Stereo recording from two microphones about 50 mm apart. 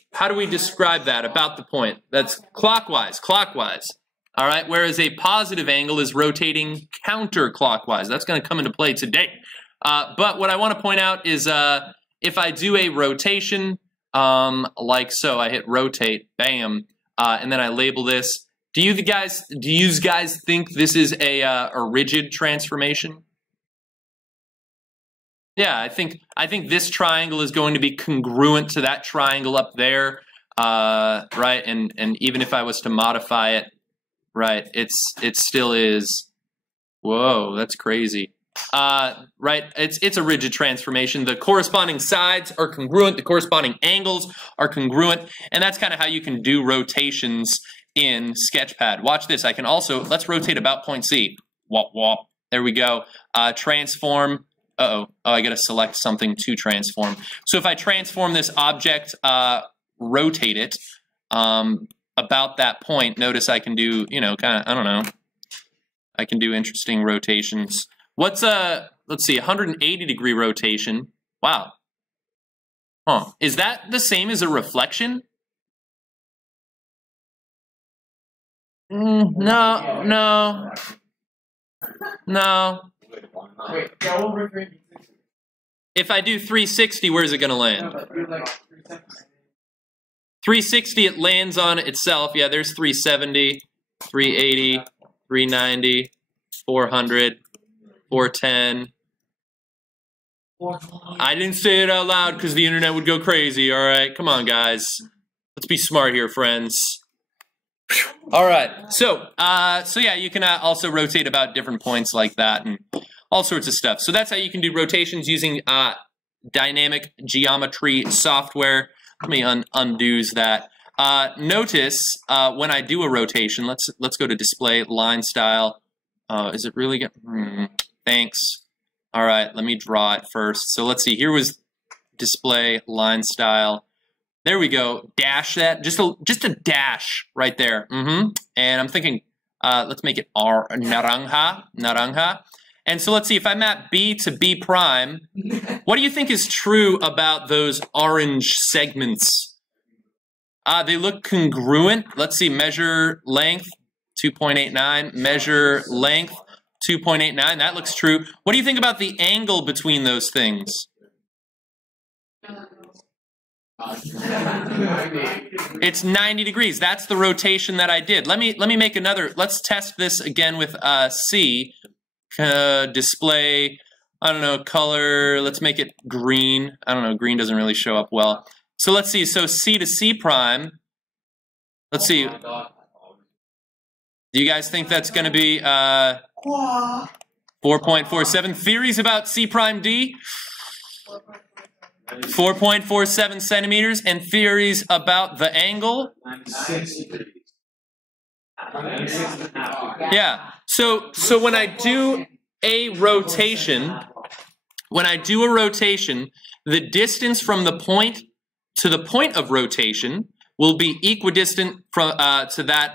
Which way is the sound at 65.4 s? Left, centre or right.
Centre.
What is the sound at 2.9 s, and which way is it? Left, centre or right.
Speech, centre.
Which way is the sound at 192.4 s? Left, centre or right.
Centre.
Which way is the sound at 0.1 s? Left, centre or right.
Centre.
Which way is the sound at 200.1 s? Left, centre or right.
Centre.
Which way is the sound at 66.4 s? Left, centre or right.
Centre.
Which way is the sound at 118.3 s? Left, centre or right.
Centre.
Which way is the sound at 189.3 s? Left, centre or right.
Centre.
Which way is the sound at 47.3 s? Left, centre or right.
Centre.